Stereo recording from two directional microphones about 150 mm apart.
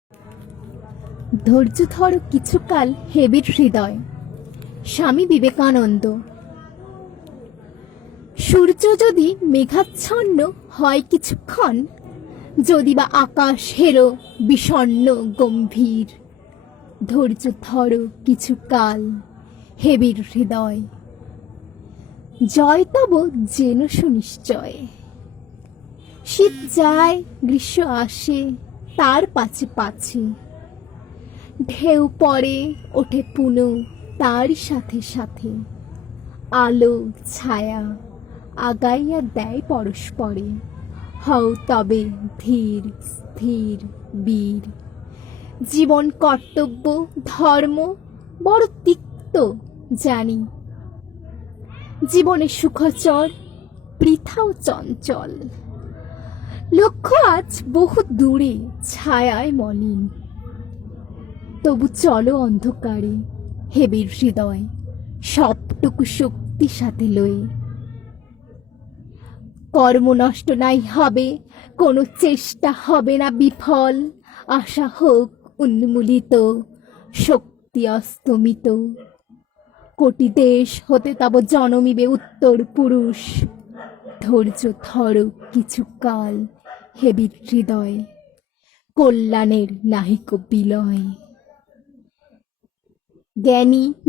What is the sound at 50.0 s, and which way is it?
A woman's voice, 25° left (ahead or behind).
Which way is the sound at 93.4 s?
20° left (ahead or behind).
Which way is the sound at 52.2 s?
25° left (ahead or behind).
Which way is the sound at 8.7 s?
40° left (ahead or behind).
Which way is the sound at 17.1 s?
35° left (ahead or behind).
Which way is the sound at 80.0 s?
30° left (ahead or behind).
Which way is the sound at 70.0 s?
35° left (ahead or behind).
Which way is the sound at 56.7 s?
25° left (ahead or behind).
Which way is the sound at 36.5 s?
15° left (ahead or behind).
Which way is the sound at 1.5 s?
30° left (ahead or behind).